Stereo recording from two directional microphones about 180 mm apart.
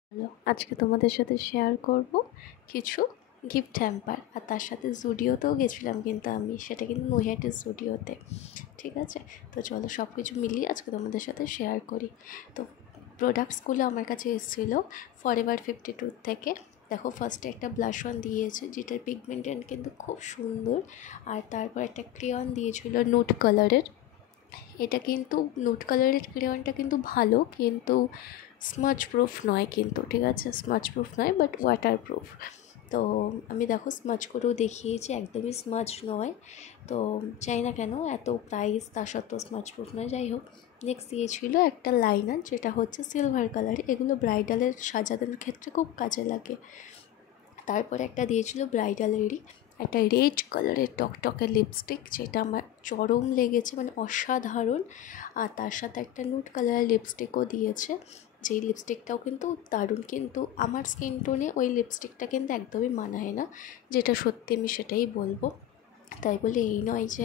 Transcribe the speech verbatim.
আজকে তোমাদের সাথে শেয়ার করব কিছু গিফট হ্যাম্পার, আর তার সাথে জুডিওতেও গেছিলাম কিন্তু আমি, সেটা কিন্তু নৈহাটির জুডিওতে। ঠিক আছে, তো চলো সব কিছু মিলিয়ে আজকে তোমাদের সাথে শেয়ার করি। তো প্রোডাক্টসগুলো আমার কাছে এসেছিলো ফরএভার ফিফটি টু থেকে। দেখো ফার্স্টে একটা ব্লাশ অন দিয়েছে যেটার পিগমেন্টেন কিন্তু খুব সুন্দর, আর তারপর একটা ক্রেয়ন দিয়েছিল নুট কালারের। এটা কিন্তু নুট কালারের ক্রেয়নটা কিন্তু ভালো, কিন্তু স্মাচ প্রুফ নয় কিন্তু, ঠিক আছে, স্মাচ প্রুফ নয় বাট ওয়াটার প্রুফ। তো আমি দেখো স্মাচ করেও দেখিয়েছি, একদমই স্মাচ নয়। তো চাই না কেন এত প্রাইস তা সত্ত্বেও স্মাচ প্রুফ নয়। যাই হোক, নেক্সট দিয়েছিল একটা লাইনার যেটা হচ্ছে সিলভার কালার, এগুলো ব্রাইডালের সাজানোর ক্ষেত্রে খুব কাজে লাগে। তারপরে একটা দিয়েছিল ব্রাইডালেরই একটা রেড কালারের টকটকে লিপস্টিক, যেটা আমার চরম লেগেছে, মানে অসাধারণ। আর তার সাথে একটা নুট কালারের লিপস্টিকও দিয়েছে, যেই লিপস্টিকটাও কিন্তু দারুণ, কিন্তু আমার স্কিন টোনে ওই লিপস্টিকটা কিন্তু একদমই মানায় না, যেটা সত্যি আমি সেটাই বলবো। তাই বলে এই নয় যে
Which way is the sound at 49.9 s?
55° left (ahead or behind).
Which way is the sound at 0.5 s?
60° left (ahead or behind).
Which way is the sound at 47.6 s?
45° left (ahead or behind).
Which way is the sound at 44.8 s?
45° left (ahead or behind).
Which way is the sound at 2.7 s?
50° left (ahead or behind).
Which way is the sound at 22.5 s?
40° left (ahead or behind).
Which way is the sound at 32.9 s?
45° left (ahead or behind).